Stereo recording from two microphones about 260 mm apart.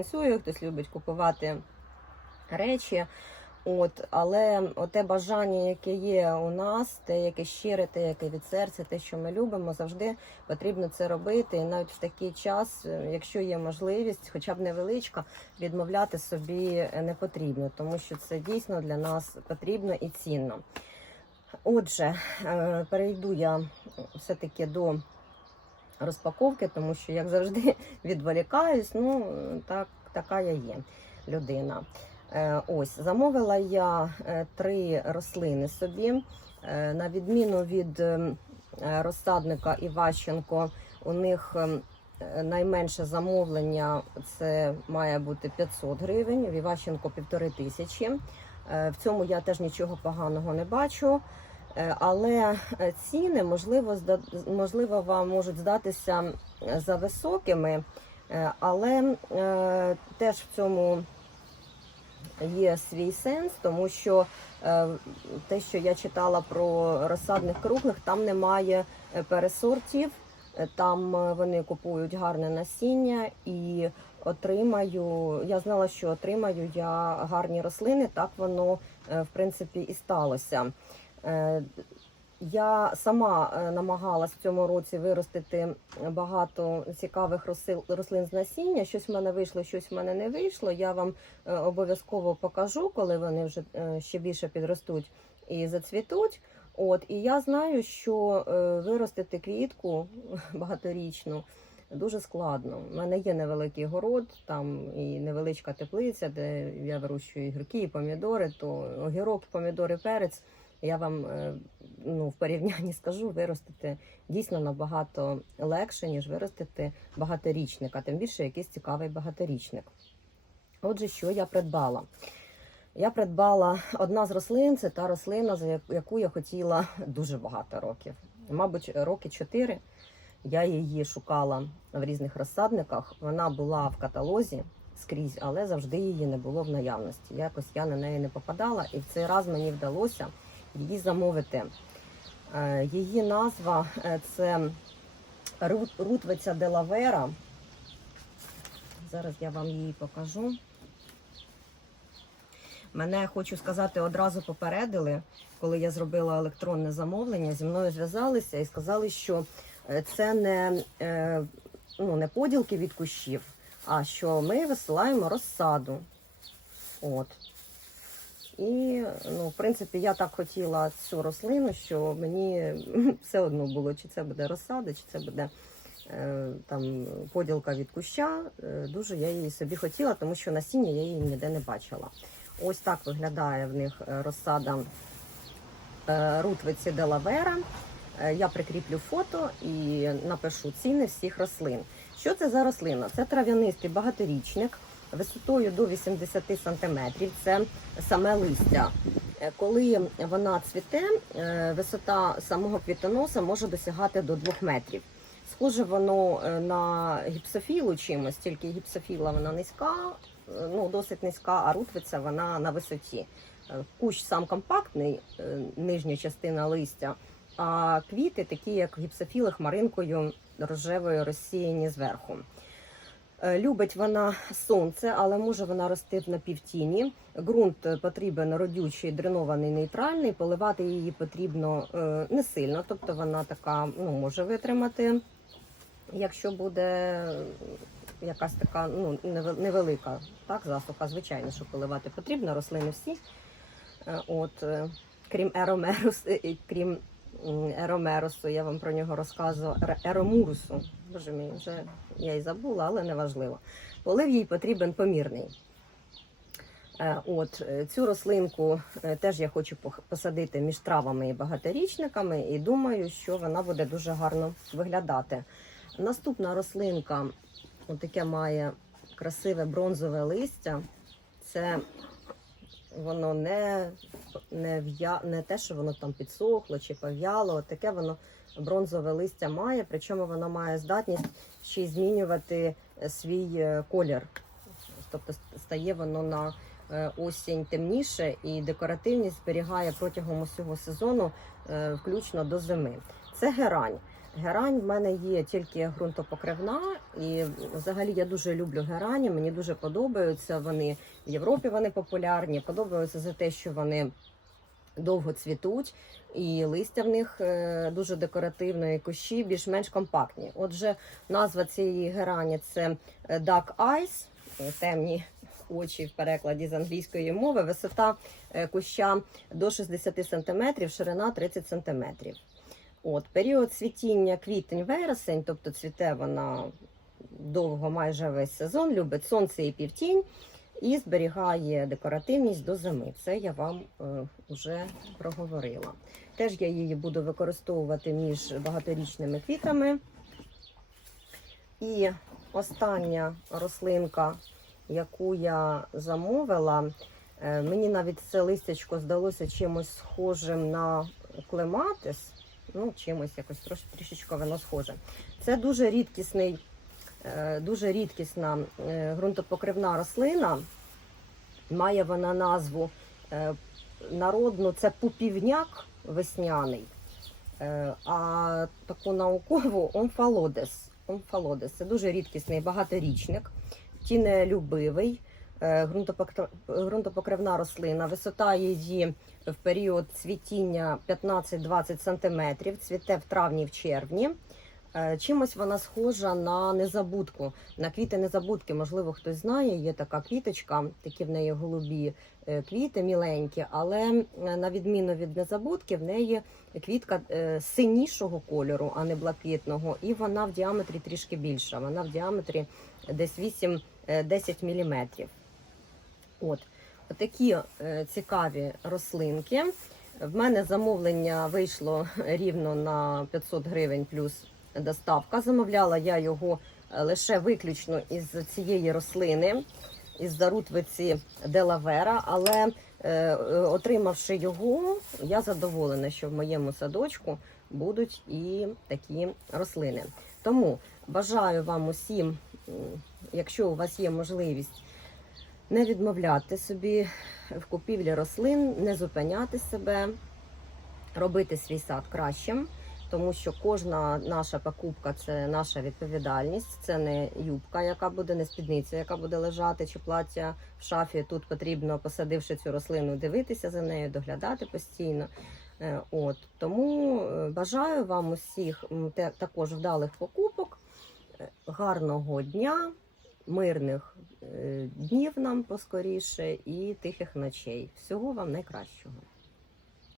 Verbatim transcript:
Хтось любить купувати речі, от, але те бажання, яке є у нас, те, яке щире, те, яке від серця, те, що ми любимо, завжди потрібно це робити. І навіть в такий час, якщо є можливість, хоча б невеличка, відмовляти собі не потрібно, тому що це дійсно для нас потрібно і цінно. Отже, перейду я все-таки до розпаковки, тому що, як завжди, відволікаюсь, ну, так, така я є людина. Ось, замовила я три рослини собі. На відміну від розсадника Іващенко, у них найменше замовлення, це має бути п'ятсот гривень, в Іващенко півтори тисячі. В цьому я теж нічого поганого не бачу. Але ціни, можливо, можливо, вам можуть здатися за високими, але теж в цьому є свій сенс, тому що те, що я читала про розсадних круглих, там немає пересортів, там вони купують гарне насіння і отримаю, я знала, що отримаю я гарні рослини, так воно, в принципі, і сталося. Я сама намагалась в цьому році виростити багато цікавих рослин з насіння. Щось в мене вийшло, щось в мене не вийшло. Я вам обов'язково покажу, коли вони вже ще більше підростуть і зацвітуть. От, і я знаю, що виростити квітку багаторічну дуже складно. У мене є невеликий город, там і невеличка теплиця, де я вирощую огірки і помідори, то огірок, помідори, перець. Я вам, ну, в порівнянні скажу, виростити дійсно набагато легше, ніж виростити багаторічник, а тим більше якийсь цікавий багаторічник. Отже, що я придбала? Я придбала одна з рослин, це та рослина, за яку я хотіла дуже багато років. Мабуть, роки чотири я її шукала в різних розсадниках. Вона була в каталозі скрізь, але завжди її не було в наявності. Якось я на неї не попадала, і в цей раз мені вдалося її замовити. Її назва – це рутвиця делавера. Зараз я вам її покажу. Мене, хочу сказати, одразу попередили, коли я зробила електронне замовлення, зі мною зв'язалися і сказали, що це не, ну, не поділки від кущів, а що ми висилаємо розсаду. От. І, ну, в принципі, я так хотіла цю рослину, що мені все одно було, чи це буде розсада, чи це буде е, там поділка від куща. Е, дуже я її собі хотіла, тому що насіння я її ніде не бачила. Ось так виглядає в них розсада е, рутвиці делавера. Е, я прикріплю фото і напишу ціни всіх рослин. Що це за рослина? Це трав'янистий багаторічник висотою до вісімдесяти сантиметрів, це саме листя. Коли вона цвіте, висота самого квітоноса може досягати до двох метрів. Схоже воно на гіпсофілу чимось, тільки гіпсофіла вона низька, ну досить низька, а рутвиця вона на висоті. Кущ сам компактний, нижня частина листя, а квіти такі, як гіпсофіли, хмаринкою рожевою розсіяні зверху. Любить вона сонце, але може вона рости в напівтіні. Ґрунт потрібен родючий, дренований, нейтральний. Поливати її потрібно не сильно, тобто вона така, ну, може витримати Якщо буде якась така, ну, невелика, так, засуха, звичайно, що поливати потрібно, рослини всі. От, крім еромерус, крім еромерусу, я вам про нього розказую, еромурусу, боже мій, вже я й забула, але неважливо. Полив їй потрібен помірний. От, цю рослинку теж я хочу посадити між травами і багаторічниками, і думаю, що вона буде дуже гарно виглядати. Наступна рослинка, отаке має красиве бронзове листя. Це воно не, не, в'я... не те, що воно там підсохло чи пов'яло, таке воно бронзове листя має, причому воно має здатність ще й змінювати свій колір. Тобто стає воно на осінь темніше і декоративність зберігає протягом усього сезону, включно до зими. Це герань. Герань в мене є тільки ґрунтопокривна, і взагалі я дуже люблю герані, мені дуже подобаються вони, в Європі вони популярні, подобаються за те, що вони довго цвітуть, і листя в них дуже декоративне, і кущі більш-менш компактні. Отже, назва цієї герані – це Dark Eyes, темні очі в перекладі з англійської мови, висота куща до шістдесят сантиметрів, ширина тридцять сантиметрів. От, період цвітіння квітень-вересень, тобто цвіте вона довго, майже весь сезон, любить сонце і півтінь і зберігає декоративність до зими. Це я вам е, вже проговорила. Теж я її буду використовувати між багаторічними квітами. І остання рослинка, яку я замовила, е, мені навіть це листячко здалося чимось схожим на клематис. Ну, чимось якось трошки трішечко воно схоже. Це дуже рідкісний, дуже рідкісна ґрунтопокривна рослина. Має вона назву народну, це пупівняк весняний, а таку наукову омфалодес. Омфалодес. Це дуже рідкісний багаторічник, тінелюбивий, ґрунтопокривна рослина. Висота її в період цвітіння п'ятнадцять-двадцять сантиметрів, цвіте в травні, в червні. Чимось вона схожа на незабудку, на квіти незабудки, можливо, хтось знає, є така квіточка, такі в неї голубі квіти, міленькі, але на відміну від незабудки, в неї квітка синішого кольору, а не блакитного, і вона в діаметрі трішки більша, вона в діаметрі десь вісім-десять міліметрів. От. Отакі цікаві рослинки. В мене замовлення вийшло рівно на п'ятсот гривень плюс доставка. Замовляла я його лише виключно із цієї рослини, із зарутвиці Делавера, але е, отримавши його, я задоволена, що в моєму садочку будуть і такі рослини. Тому бажаю вам усім, якщо у вас є можливість, не відмовляти собі в купівлі рослин, не зупиняти себе, робити свій сад кращим, тому що кожна наша покупка – це наша відповідальність, це не юбка, яка буде, не спідниця, яка буде лежати, чи плаття в шафі. Тут потрібно, посадивши цю рослину, дивитися за нею, доглядати постійно. От. Тому бажаю вам усіх також вдалих покупок, гарного дня, мирних днів нам поскоріше і тихих ночей. Всього вам найкращого.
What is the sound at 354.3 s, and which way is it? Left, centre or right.
Speech, centre.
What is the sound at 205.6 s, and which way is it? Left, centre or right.
Speech, centre.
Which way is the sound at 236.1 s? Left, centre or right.
Centre.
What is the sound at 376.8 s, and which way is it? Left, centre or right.
A woman's voice, centre.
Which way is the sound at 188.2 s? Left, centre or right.
Centre.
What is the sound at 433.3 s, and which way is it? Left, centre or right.
Speech, centre.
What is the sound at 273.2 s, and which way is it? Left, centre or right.
Speech, centre.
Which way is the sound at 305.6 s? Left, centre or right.
Centre.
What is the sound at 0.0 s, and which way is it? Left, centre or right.
Speech, centre.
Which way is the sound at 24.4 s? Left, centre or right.
Centre.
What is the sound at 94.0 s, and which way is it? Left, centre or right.
Speech, centre.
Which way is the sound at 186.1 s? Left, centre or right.
Centre.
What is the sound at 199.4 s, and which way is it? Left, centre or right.
Speech, centre.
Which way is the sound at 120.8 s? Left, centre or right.
Centre.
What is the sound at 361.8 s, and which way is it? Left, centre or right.
Speech, centre.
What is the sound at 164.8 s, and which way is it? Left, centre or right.
Speech, centre.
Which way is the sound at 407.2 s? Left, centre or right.
Centre.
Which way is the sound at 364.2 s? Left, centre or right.
Centre.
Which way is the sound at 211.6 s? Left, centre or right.
Centre.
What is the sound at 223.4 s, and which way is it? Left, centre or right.
Speech, centre.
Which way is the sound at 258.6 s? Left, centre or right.
Centre.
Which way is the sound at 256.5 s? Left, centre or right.
Centre.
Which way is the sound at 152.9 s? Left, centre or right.
Centre.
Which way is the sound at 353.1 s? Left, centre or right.
Centre.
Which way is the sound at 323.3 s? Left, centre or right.
Centre.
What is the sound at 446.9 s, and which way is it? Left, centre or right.
Speech, centre.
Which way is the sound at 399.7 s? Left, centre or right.
Centre.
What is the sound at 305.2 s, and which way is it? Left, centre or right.
Speech, centre.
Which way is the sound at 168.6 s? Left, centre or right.
Centre.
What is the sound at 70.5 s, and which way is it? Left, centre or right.
Speech, centre.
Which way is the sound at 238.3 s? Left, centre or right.
Centre.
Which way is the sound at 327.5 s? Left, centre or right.
Centre.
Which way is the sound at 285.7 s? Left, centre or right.
Centre.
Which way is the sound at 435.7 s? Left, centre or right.
Centre.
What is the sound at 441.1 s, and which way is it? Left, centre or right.
Speech, centre.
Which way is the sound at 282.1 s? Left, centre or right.
Centre.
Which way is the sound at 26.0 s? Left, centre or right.
Centre.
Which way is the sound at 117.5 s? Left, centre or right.
Centre.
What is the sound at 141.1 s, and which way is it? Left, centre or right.
Speech, centre.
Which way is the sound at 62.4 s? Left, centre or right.
Centre.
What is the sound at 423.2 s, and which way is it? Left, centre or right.
Speech, centre.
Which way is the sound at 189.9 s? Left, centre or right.
Centre.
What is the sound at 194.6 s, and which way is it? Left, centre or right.
Speech, centre.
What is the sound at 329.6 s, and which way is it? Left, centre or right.
Speech, centre.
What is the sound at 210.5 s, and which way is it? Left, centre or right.
Speech, centre.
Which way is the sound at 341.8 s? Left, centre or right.
Centre.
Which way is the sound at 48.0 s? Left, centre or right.
Centre.